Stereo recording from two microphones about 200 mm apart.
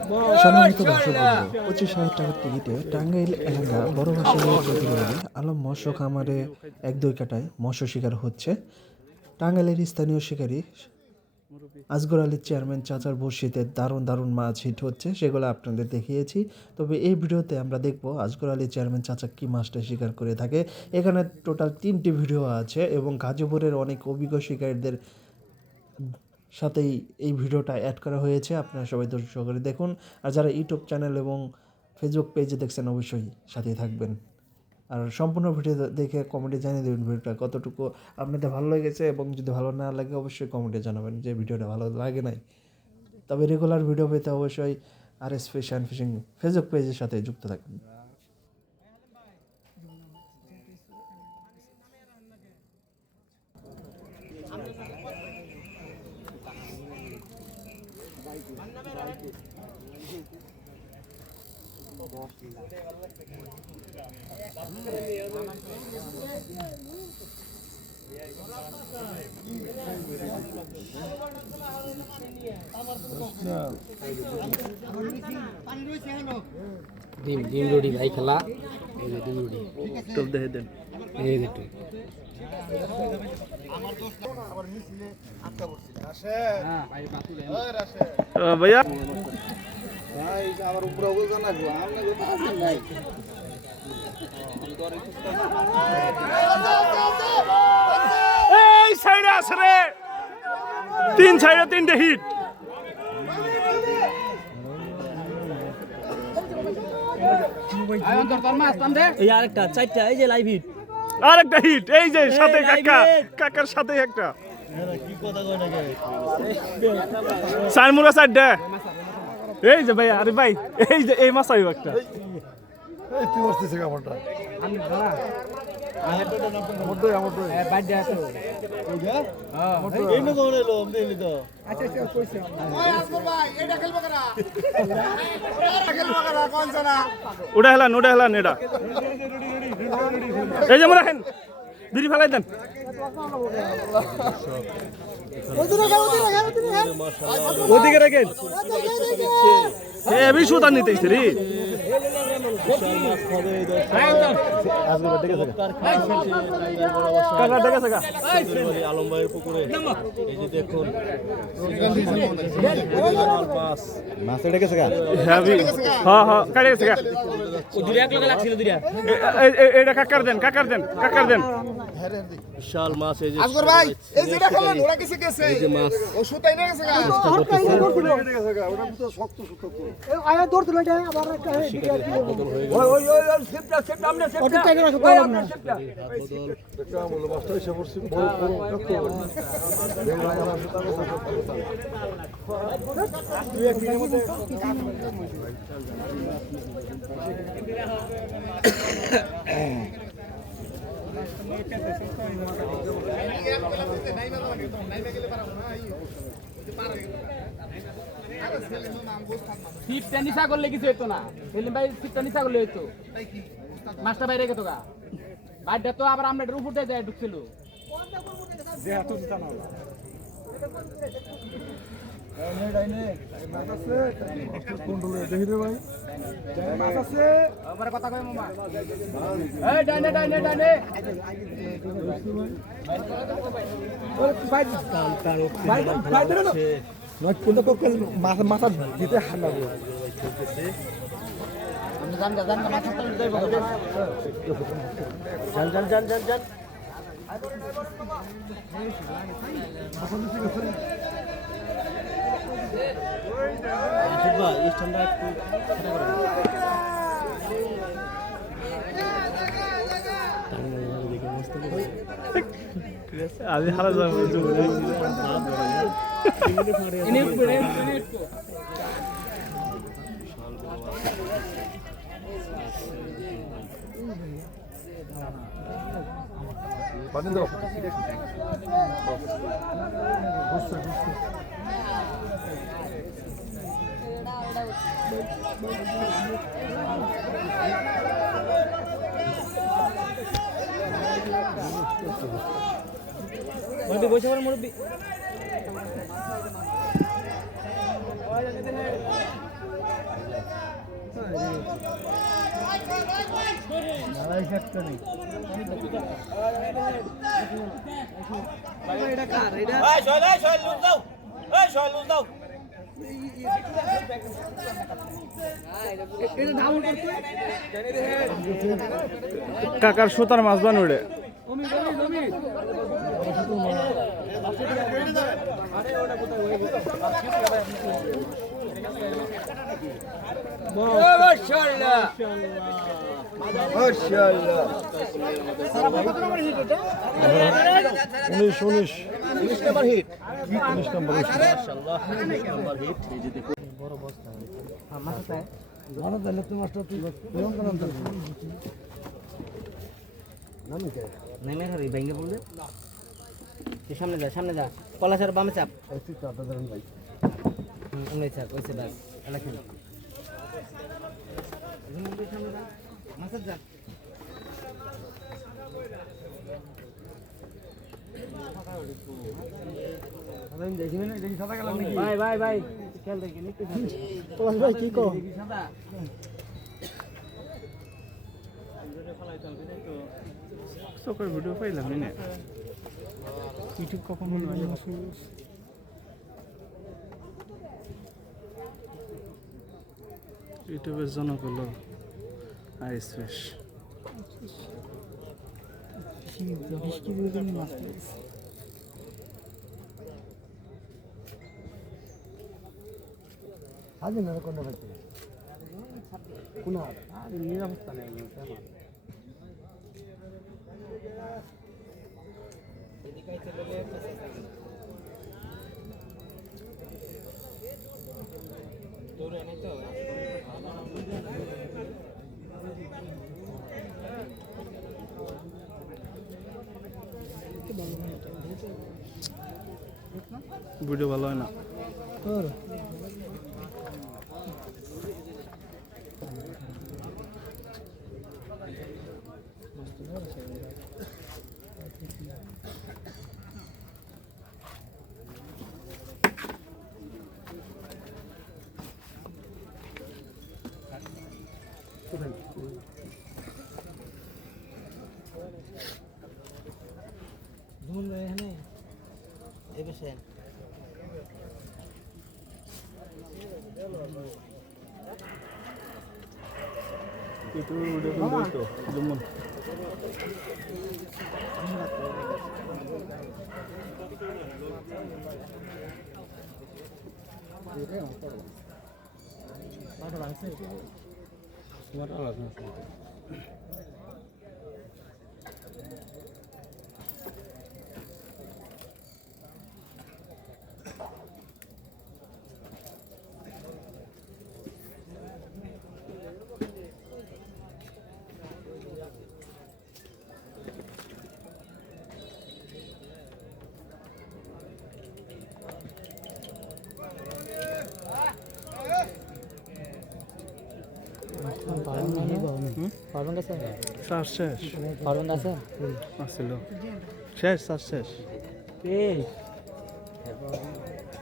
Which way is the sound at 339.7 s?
25° right (ahead or behind).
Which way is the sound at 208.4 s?
60° left (ahead or behind).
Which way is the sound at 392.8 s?
Centre (ahead or behind).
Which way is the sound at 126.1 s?
30° left (ahead or behind).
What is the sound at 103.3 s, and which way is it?
Chatter, 60° left (ahead or behind).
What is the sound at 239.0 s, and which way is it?
Speech, 10° right (ahead or behind).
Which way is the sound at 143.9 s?
25° left (ahead or behind).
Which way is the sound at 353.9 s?
40° right (ahead or behind).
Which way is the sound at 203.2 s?
45° left (ahead or behind).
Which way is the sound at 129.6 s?
50° left (ahead or behind).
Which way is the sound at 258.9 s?
60° left (ahead or behind).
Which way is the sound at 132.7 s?
30° left (ahead or behind).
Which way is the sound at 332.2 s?
60° left (ahead or behind).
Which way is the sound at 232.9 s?
20° right (ahead or behind).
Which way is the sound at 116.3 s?
20° right (ahead or behind).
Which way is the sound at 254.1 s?
25° left (ahead or behind).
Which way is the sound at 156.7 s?
20° right (ahead or behind).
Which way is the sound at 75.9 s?
65° left (ahead or behind).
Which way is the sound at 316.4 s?
55° right (ahead or behind).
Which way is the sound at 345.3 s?
25° left (ahead or behind).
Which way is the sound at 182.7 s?
5° right (ahead or behind).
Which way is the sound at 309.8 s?
30° right (ahead or behind).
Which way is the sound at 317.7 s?
25° left (ahead or behind).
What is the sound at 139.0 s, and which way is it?
Speech, 35° left (ahead or behind).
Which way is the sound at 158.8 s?
25° right (ahead or behind).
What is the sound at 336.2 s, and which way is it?
Speech, 10° right (ahead or behind).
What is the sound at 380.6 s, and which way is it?
Speech, 5° right (ahead or behind).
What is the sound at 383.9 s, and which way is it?
Speech, 30° right (ahead or behind).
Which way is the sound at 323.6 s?
40° left (ahead or behind).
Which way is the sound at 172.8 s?
25° right (ahead or behind).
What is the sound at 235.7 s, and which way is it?
Speech, 30° right (ahead or behind).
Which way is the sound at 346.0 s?
40° left (ahead or behind).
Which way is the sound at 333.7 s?
20° left (ahead or behind).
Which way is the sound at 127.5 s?
45° left (ahead or behind).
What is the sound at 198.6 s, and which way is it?
Speech, 50° left (ahead or behind).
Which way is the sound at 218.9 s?
50° right (ahead or behind).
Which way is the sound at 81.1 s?
35° right (ahead or behind).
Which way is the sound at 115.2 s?
35° left (ahead or behind).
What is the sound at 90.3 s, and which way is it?
Speech, 45° right (ahead or behind).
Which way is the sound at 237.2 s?
45° right (ahead or behind).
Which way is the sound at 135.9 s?
10° left (ahead or behind).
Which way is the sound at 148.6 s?
20° left (ahead or behind).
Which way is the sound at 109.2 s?
55° right (ahead or behind).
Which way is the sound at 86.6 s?
40° right (ahead or behind).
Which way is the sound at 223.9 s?
50° right (ahead or behind).